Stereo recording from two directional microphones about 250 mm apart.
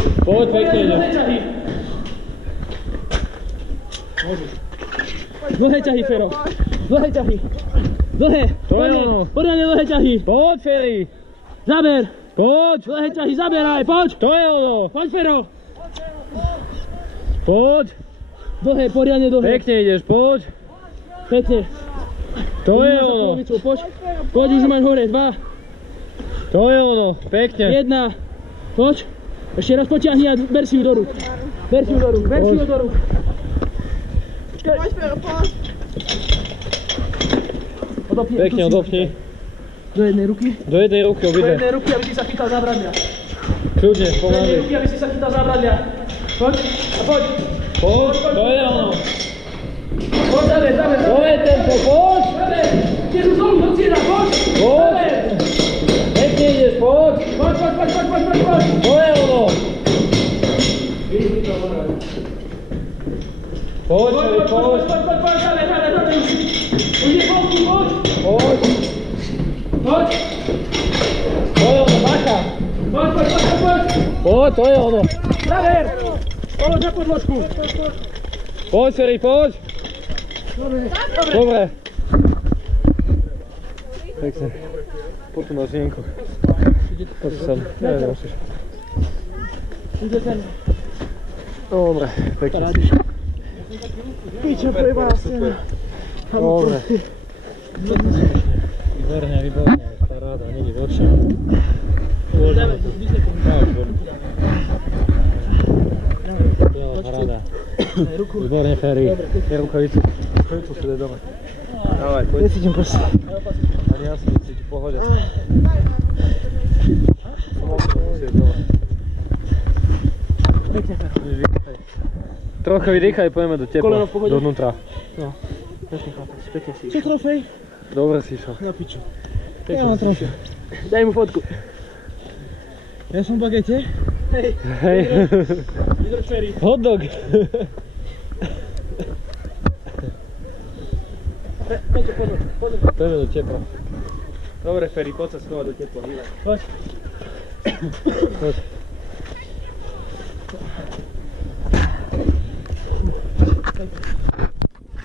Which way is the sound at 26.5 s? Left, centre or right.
Right.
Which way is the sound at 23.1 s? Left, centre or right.
Right.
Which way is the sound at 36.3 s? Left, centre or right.
Centre.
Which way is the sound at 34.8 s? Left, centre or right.
Centre.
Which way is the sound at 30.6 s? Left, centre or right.
Right.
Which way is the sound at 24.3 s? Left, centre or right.
Right.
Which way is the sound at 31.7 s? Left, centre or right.
Centre.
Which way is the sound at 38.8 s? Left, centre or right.
Centre.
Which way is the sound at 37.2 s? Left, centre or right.
Centre.